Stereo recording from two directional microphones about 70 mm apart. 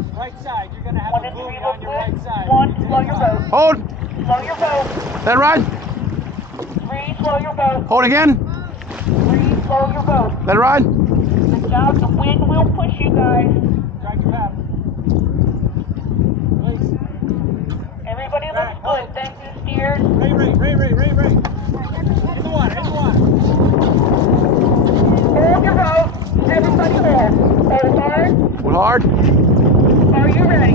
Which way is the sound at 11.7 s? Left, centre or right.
Left.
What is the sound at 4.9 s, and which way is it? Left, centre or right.
Speech, right.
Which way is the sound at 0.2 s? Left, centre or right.
Right.